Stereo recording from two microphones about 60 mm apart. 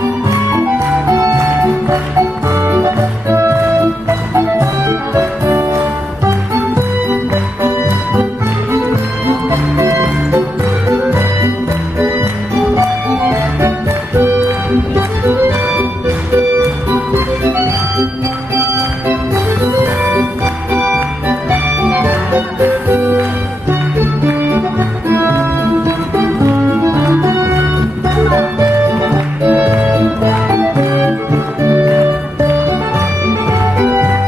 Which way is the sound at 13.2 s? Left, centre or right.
Right.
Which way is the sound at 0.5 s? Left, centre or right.
Right.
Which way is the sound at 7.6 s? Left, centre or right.
Right.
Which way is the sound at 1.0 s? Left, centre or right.
Right.